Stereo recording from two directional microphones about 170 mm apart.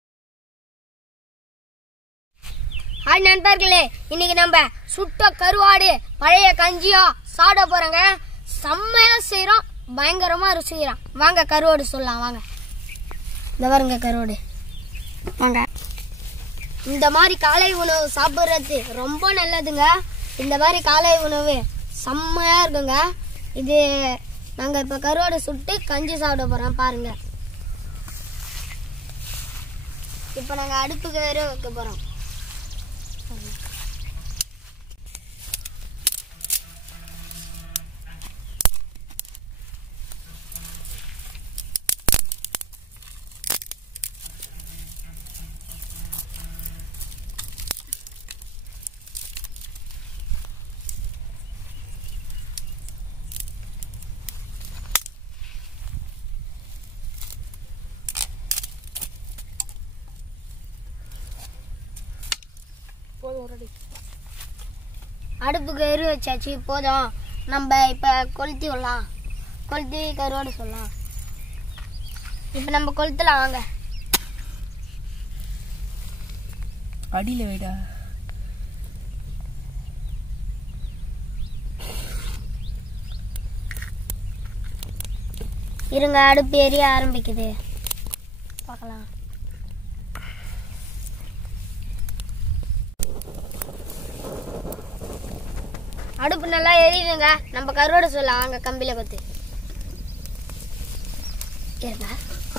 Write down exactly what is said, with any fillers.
Hi நண்பர்களே, இன்னைக்கு நம்ம சுட்ட கருவாடு பழைய கஞ்சியா சாப்பிட போறோங்க. செம்மையா செய்யறோம், பயங்கரமா ருசிக்கிறோம். வாங்க கருவாடு சொல்லலாம். வாங்க, இந்த பாருங்க கருவாடு. வாங்க, இந்த மாதிரி காலை உணவு சாப்பிட்றது ரொம்ப நல்லதுங்க. இந்த மாதிரி காலை உணவு செம்மையா இருக்குங்க. இது நாங்க இப்ப கருவாடு சுட்டு கஞ்சி சாப்பிட போறோம். பாருங்க, இப்ப நாங்க அடுப்புக்கு வேற வைக்க போறோம். அடுப்புக்கு எரு வச்சாச்சு, போதும். நம்ம இப்ப கொளுத்தி விடலாம். கொளுத்தி கருவாடு சொல்லலாம். இப்ப நம்ம கொளுத்தலாம். வாங்க, அடியில வைடா. இருங்க, அடுப்பு எரிய ஆரம்பிக்குது, பார்க்கலாம். அடுப்பு நல்லா எரியுதுங்க. நம்ம கருவாடு சொல்லலாம். வாங்க, கம்பியில கொத்து.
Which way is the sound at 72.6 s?
10° right (ahead or behind).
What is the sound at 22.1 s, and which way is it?
Speech, 30° right (ahead or behind).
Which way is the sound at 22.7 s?
30° right (ahead or behind).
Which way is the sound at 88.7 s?
5° left (ahead or behind).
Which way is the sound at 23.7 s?
30° right (ahead or behind).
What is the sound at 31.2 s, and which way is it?
Speech, 15° right (ahead or behind).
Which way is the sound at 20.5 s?
30° right (ahead or behind).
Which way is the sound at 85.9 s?
10° left (ahead or behind).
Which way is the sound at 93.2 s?
25° right (ahead or behind).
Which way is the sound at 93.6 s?
15° right (ahead or behind).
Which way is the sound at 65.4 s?
15° right (ahead or behind).